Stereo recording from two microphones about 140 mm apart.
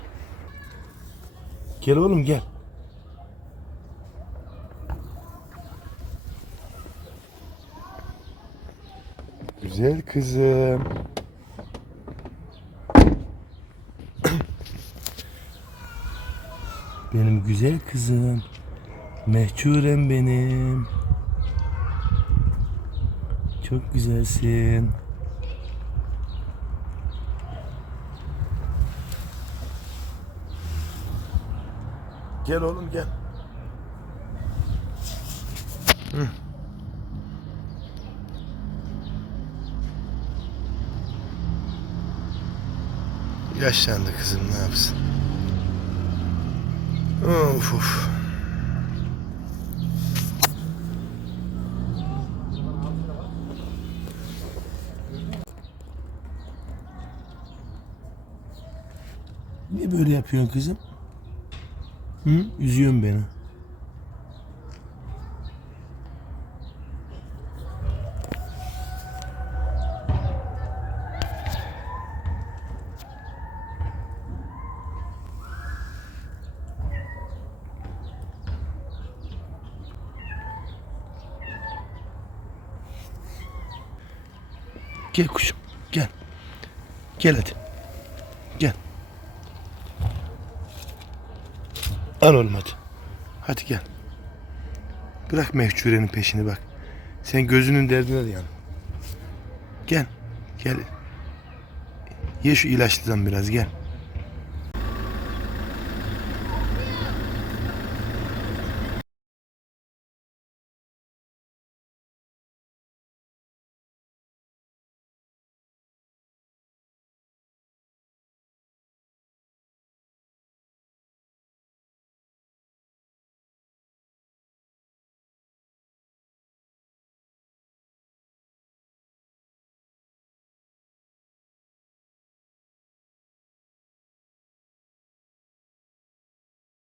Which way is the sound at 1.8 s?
65° right (ahead or behind).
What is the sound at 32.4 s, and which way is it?
Speech, 20° right (ahead or behind).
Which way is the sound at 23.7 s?
60° right (ahead or behind).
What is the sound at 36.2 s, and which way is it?
Speech, 10° right (ahead or behind).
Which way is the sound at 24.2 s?
80° right.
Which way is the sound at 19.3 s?
85° right.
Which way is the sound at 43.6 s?
5° right (ahead or behind).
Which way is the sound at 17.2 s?
90° right.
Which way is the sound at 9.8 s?
55° right (ahead or behind).